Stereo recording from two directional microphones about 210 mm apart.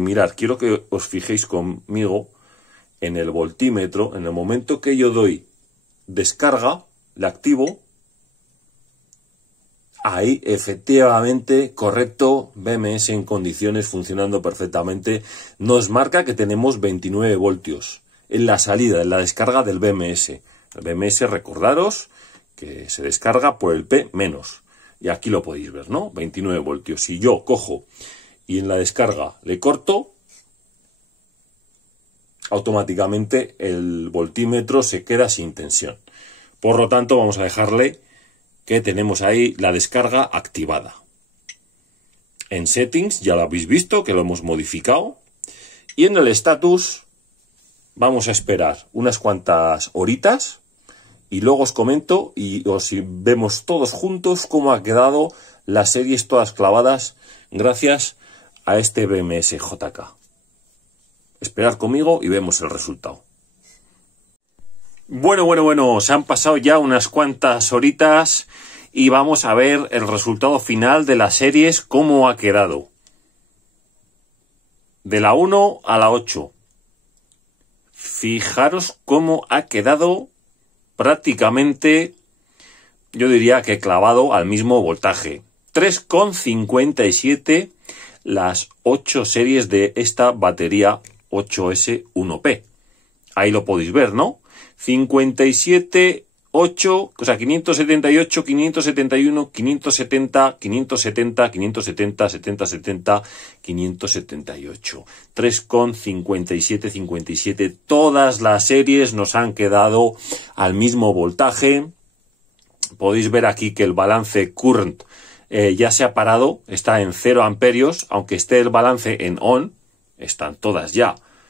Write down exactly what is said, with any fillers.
Mirad, quiero que os fijéis conmigo en el voltímetro. En el momento que yo doy descarga, la activo, ahí efectivamente, correcto, B M S en condiciones, funcionando perfectamente, nos marca que tenemos veintinueve voltios en la salida, en la descarga del B M S. El B M S, recordaros que se descarga por el P menos, y aquí lo podéis ver, ¿no? veintinueve voltios. Si yo cojo y en la descarga le corto, automáticamente el voltímetro se queda sin tensión. Por lo tanto, vamos a dejarle que tenemos ahí la descarga activada. En settings ya lo habéis visto, que lo hemos modificado. Y en el status vamos a esperar unas cuantas horitas y luego os comento y os vemos todos juntos cómo ha quedado las series todas clavadas gracias a este B M S J K. Esperad conmigo y vemos el resultado. Bueno, bueno, bueno, se han pasado ya unas cuantas horitas y vamos a ver el resultado final de las series, cómo ha quedado. De la uno a la ocho. Fijaros cómo ha quedado prácticamente, yo diría que clavado al mismo voltaje. tres coma cincuenta y siete las ocho series de esta batería ocho S uno P. Ahí lo podéis ver, ¿no? cincuenta y siete, ocho, o sea, quinientos setenta y ocho, quinientos setenta y uno, quinientos setenta, quinientos setenta, quinientos setenta, setenta, setenta, quinientos setenta y ocho. tres coma cincuenta y siete, cincuenta y siete. Todas las series nos han quedado al mismo voltaje. Podéis ver aquí que el balance current eh, ya se ha parado, está en cero amperios, aunque esté el balance en on, están todas ya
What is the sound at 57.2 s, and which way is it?
Speech, 25° right (ahead or behind).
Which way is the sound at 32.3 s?
20° right (ahead or behind).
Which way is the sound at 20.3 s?
15° right (ahead or behind).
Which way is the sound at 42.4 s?
35° right (ahead or behind).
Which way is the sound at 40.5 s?
35° right (ahead or behind).